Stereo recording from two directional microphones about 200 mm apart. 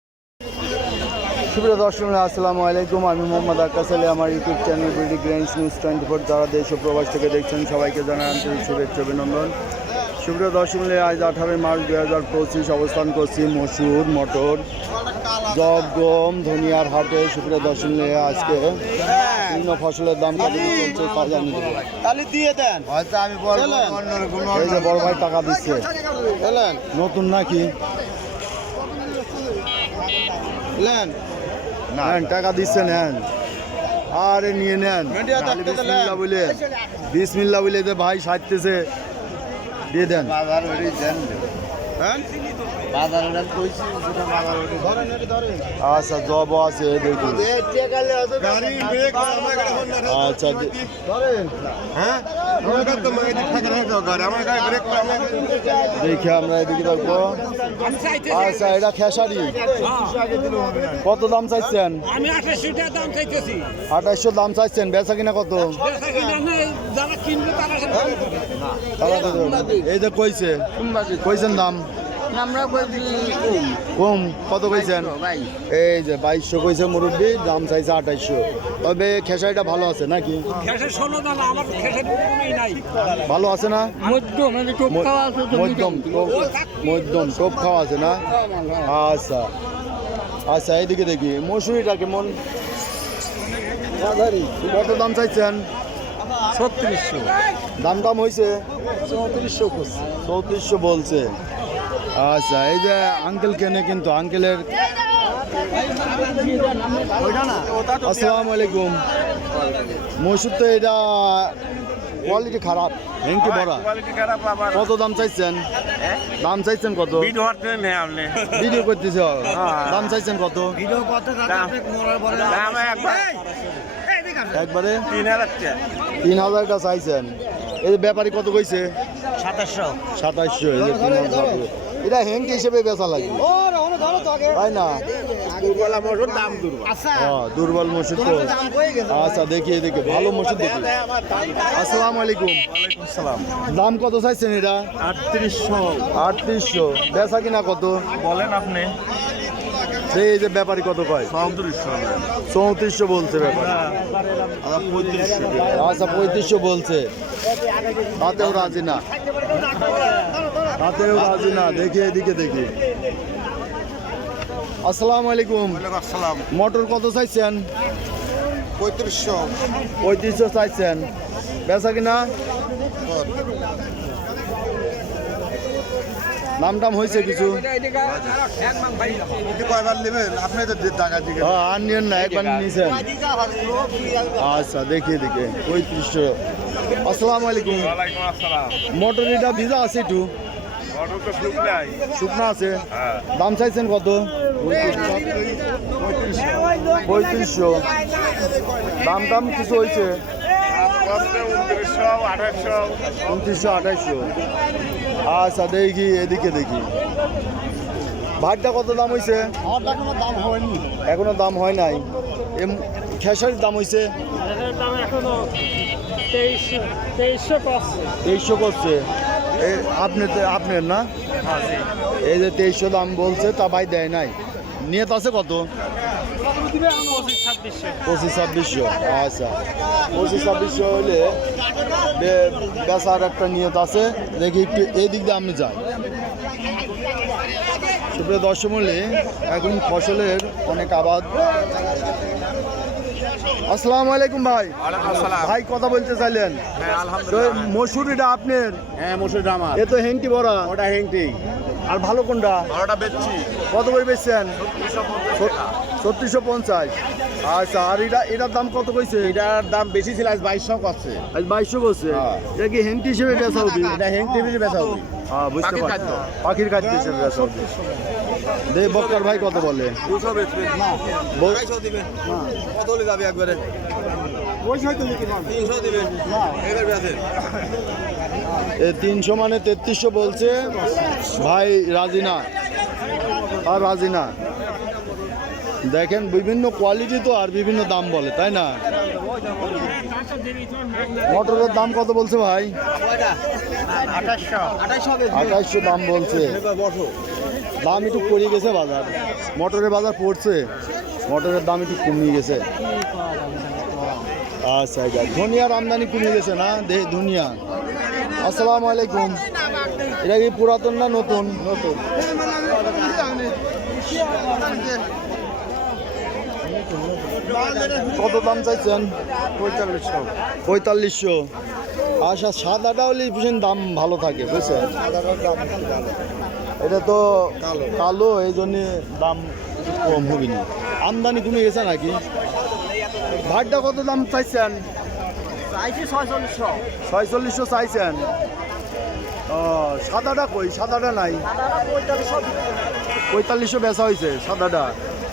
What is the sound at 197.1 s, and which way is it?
Speech, 15° right (ahead or behind).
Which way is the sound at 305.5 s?
25° right (ahead or behind).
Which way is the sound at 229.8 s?
30° right (ahead or behind).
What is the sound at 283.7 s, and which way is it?
A man's voice, 20° right (ahead or behind).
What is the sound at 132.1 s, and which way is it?
A man's voice, 15° right (ahead or behind).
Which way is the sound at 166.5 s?
35° right (ahead or behind).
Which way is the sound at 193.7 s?
30° right (ahead or behind).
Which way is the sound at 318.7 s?
25° right (ahead or behind).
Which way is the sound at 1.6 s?
10° right (ahead or behind).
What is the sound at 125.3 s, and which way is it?
A man's voice, 15° right (ahead or behind).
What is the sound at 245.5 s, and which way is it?
Speech, 15° right (ahead or behind).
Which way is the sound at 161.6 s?
55° right (ahead or behind).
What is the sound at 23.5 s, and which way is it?
A man's voice, 65° right (ahead or behind).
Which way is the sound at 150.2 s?
25° right (ahead or behind).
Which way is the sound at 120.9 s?
60° left (ahead or behind).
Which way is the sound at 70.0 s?
30° right (ahead or behind).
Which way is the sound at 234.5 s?
65° right (ahead or behind).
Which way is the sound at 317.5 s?
20° left (ahead or behind).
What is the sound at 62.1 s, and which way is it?
Speech, 40° right (ahead or behind).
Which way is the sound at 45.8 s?
10° right (ahead or behind).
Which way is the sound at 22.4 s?
40° right (ahead or behind).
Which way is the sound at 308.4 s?
25° right (ahead or behind).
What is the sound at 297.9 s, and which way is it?
A man's voice, 30° right (ahead or behind).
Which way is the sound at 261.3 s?
5° right (ahead or behind).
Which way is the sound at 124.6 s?
30° right (ahead or behind).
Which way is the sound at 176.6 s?
20° right (ahead or behind).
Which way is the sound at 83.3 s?
15° right (ahead or behind).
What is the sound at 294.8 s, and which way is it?
Speech, 55° left (ahead or behind).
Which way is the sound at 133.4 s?
50° left (ahead or behind).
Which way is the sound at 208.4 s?
15° right (ahead or behind).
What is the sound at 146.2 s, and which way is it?
Speech, 10° right (ahead or behind).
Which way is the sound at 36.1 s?
20° right (ahead or behind).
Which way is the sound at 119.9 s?
30° right (ahead or behind).